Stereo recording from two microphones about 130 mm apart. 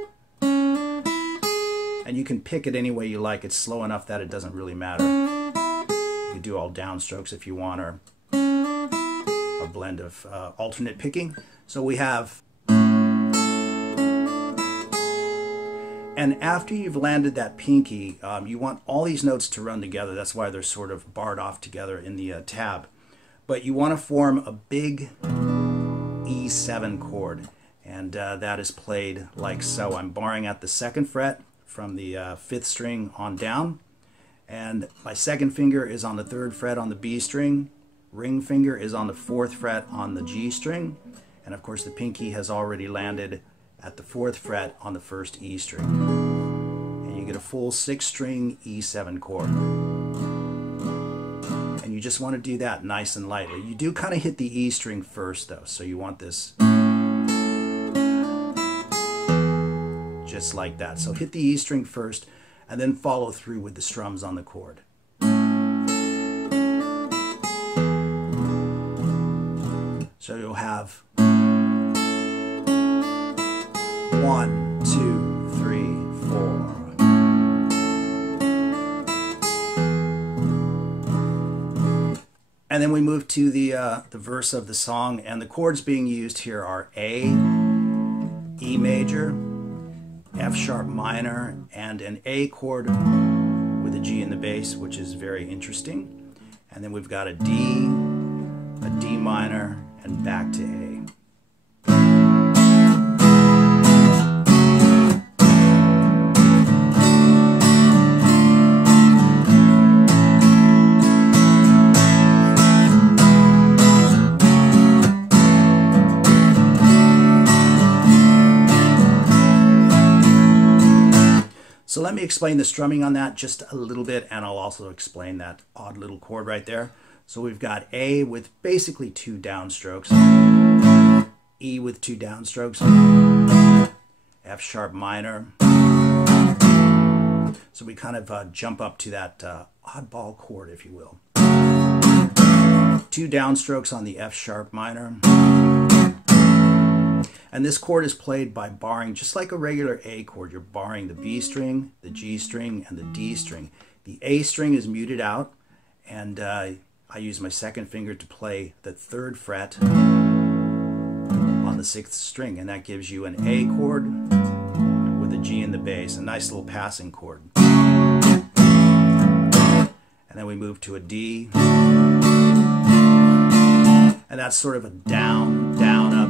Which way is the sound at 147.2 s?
5° right (ahead or behind).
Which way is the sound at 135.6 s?
35° right (ahead or behind).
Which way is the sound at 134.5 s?
5° right (ahead or behind).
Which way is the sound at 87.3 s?
45° right (ahead or behind).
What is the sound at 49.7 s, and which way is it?
Music, 50° right (ahead or behind).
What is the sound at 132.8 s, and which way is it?
Music, 40° right (ahead or behind).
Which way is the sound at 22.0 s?
Centre (ahead or behind).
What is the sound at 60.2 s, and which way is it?
Speech, 5° right (ahead or behind).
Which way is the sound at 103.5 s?
45° right (ahead or behind).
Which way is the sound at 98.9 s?
5° right (ahead or behind).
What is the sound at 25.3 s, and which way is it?
Music, 40° right (ahead or behind).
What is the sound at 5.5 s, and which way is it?
Guitar, 20° right (ahead or behind).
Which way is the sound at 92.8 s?
40° right (ahead or behind).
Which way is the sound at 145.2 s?
40° right (ahead or behind).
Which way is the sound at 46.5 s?
45° right (ahead or behind).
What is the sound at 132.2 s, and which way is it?
Speech, 5° right (ahead or behind).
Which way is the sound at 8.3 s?
30° right (ahead or behind).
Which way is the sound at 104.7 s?
40° right (ahead or behind).